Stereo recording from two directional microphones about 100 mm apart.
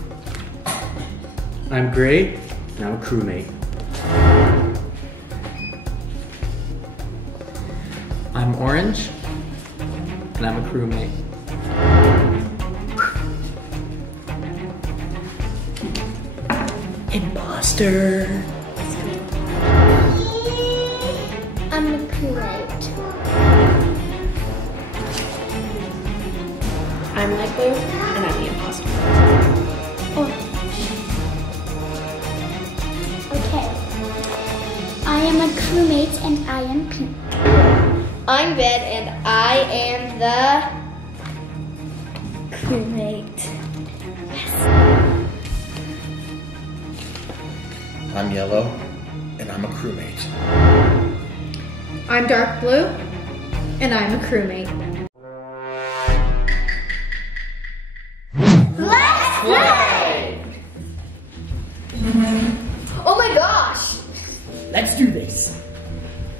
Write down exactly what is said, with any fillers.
I'm great, and I'm a crewmate. I'm orange, and I'm a crewmate. Imposter. I'm a crewmate. I'm light blue, and I'm the imposter. Oh. Okay. I am a crewmate, and I am pink. I'm red, and I am the crewmate. Yes. I'm yellow, and I'm a crewmate. I'm dark blue, and I'm a crewmate. Let's play! Oh my gosh! Let's do this.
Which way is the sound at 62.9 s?
20° left (ahead or behind).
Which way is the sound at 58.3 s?
Centre (ahead or behind).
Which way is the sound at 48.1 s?
10° left (ahead or behind).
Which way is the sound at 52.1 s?
15° left (ahead or behind).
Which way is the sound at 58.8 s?
15° left (ahead or behind).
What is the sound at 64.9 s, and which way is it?
Music, 20° right (ahead or behind).